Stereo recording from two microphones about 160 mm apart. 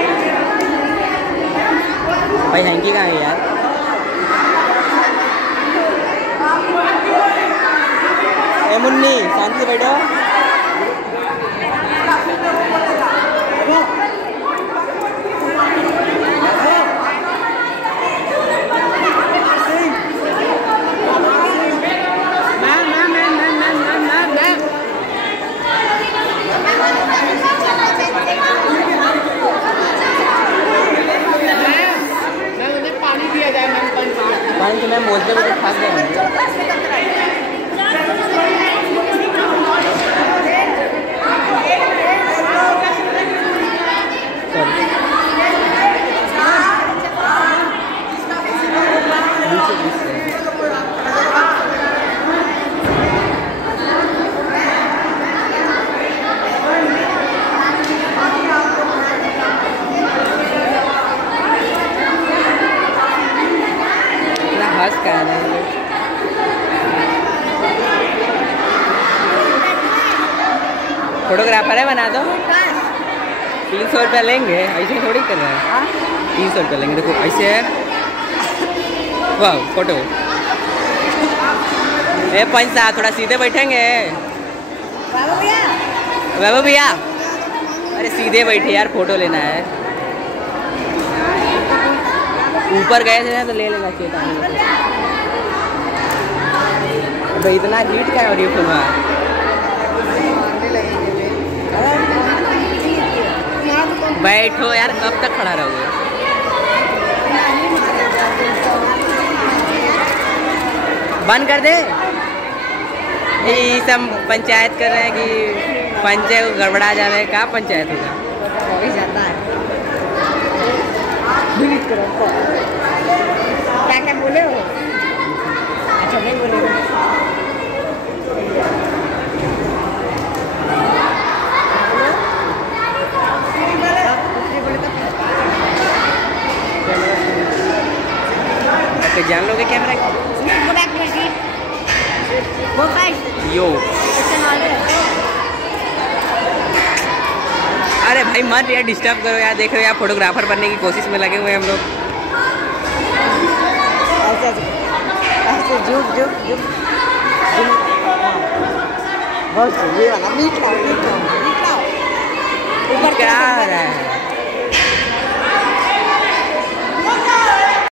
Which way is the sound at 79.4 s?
5° left (ahead or behind).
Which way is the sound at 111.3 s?
10° left (ahead or behind).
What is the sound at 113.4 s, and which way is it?
Speech, 5° left (ahead or behind).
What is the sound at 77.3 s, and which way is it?
Speech, 10° left (ahead or behind).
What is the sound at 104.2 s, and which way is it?
Speech, 10° left (ahead or behind).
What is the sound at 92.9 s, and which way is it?
Speech, centre (ahead or behind).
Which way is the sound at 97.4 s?
20° left (ahead or behind).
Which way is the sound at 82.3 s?
10° left (ahead or behind).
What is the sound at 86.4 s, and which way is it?
Speech, 5° left (ahead or behind).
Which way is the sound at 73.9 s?
5° left (ahead or behind).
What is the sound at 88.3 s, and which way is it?
Speech, 5° left (ahead or behind).